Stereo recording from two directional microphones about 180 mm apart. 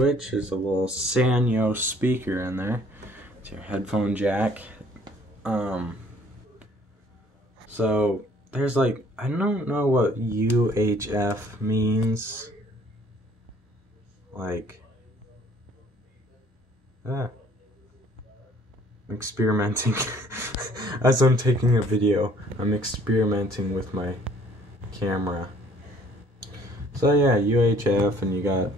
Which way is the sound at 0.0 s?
5° right (ahead or behind).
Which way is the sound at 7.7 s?
5° right (ahead or behind).